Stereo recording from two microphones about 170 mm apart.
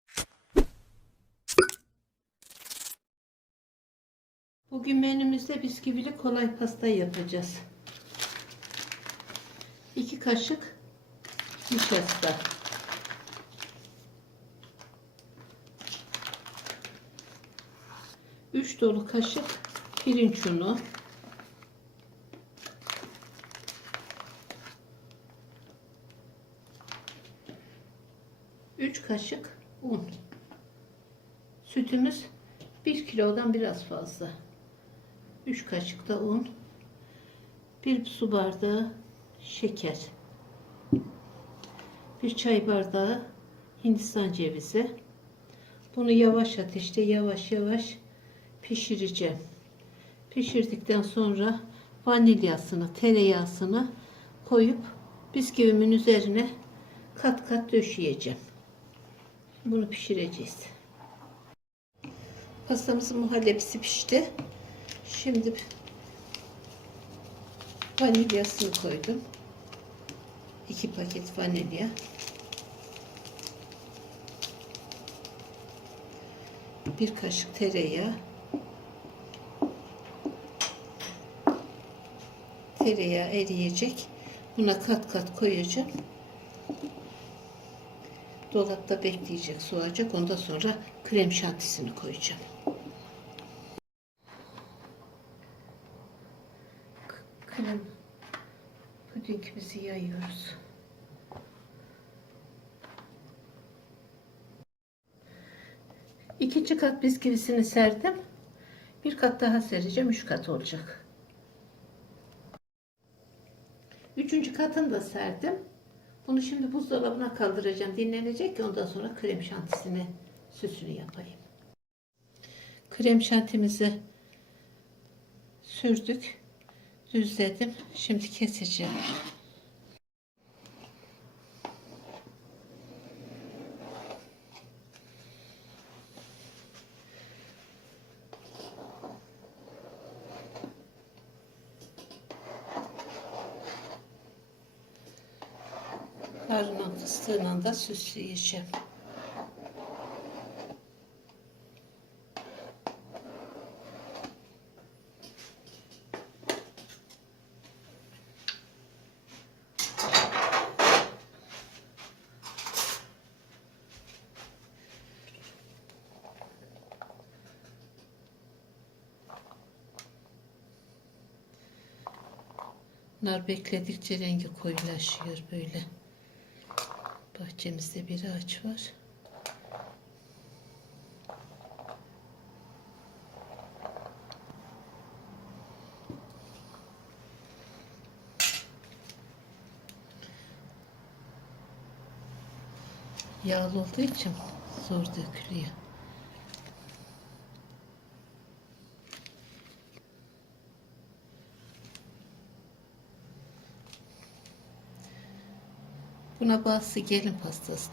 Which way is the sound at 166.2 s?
60° left (ahead or behind).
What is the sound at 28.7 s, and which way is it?
A woman's voice, 50° left (ahead or behind).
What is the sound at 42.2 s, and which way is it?
A woman's voice, 45° left (ahead or behind).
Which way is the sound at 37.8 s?
35° left (ahead or behind).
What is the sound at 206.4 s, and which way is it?
A woman's voice, 60° left (ahead or behind).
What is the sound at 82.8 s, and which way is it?
Speech, 45° right (ahead or behind).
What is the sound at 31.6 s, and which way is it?
A woman's voice, 45° left (ahead or behind).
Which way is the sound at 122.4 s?
45° left (ahead or behind).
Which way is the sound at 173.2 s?
60° left (ahead or behind).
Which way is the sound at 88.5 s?
50° right (ahead or behind).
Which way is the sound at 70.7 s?
45° right (ahead or behind).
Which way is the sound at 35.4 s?
45° left (ahead or behind).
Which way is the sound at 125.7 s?
40° left (ahead or behind).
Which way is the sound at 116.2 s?
55° left (ahead or behind).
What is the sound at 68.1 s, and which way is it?
Speech, 20° right (ahead or behind).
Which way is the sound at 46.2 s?
40° left (ahead or behind).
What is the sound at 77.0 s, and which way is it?
Speech, 45° right (ahead or behind).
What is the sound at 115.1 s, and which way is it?
Speech, 60° left (ahead or behind).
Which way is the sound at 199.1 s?
70° left (ahead or behind).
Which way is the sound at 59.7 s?
45° left (ahead or behind).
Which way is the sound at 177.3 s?
55° left (ahead or behind).